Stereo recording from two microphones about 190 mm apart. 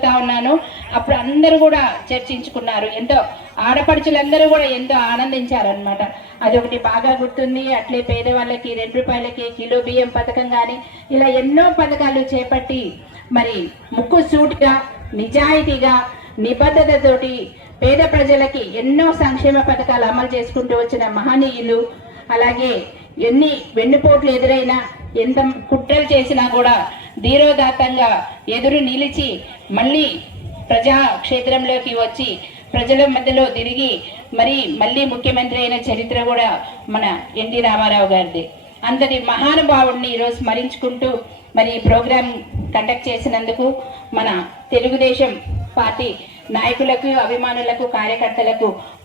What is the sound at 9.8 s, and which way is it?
A woman's voice, 60° left (ahead or behind).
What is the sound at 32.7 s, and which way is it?
A woman's voice, 60° left (ahead or behind).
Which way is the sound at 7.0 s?
65° left (ahead or behind).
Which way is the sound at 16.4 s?
70° left (ahead or behind).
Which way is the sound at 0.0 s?
60° left (ahead or behind).